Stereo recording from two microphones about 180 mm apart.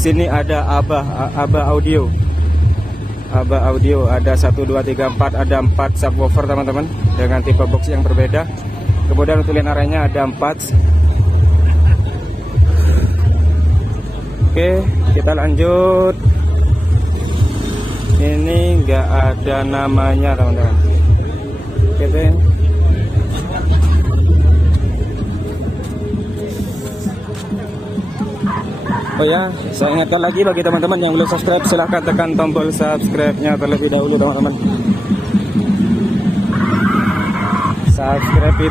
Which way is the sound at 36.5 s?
Centre (ahead or behind).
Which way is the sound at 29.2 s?
25° right (ahead or behind).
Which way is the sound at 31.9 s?
Centre (ahead or behind).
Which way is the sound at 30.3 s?
10° right (ahead or behind).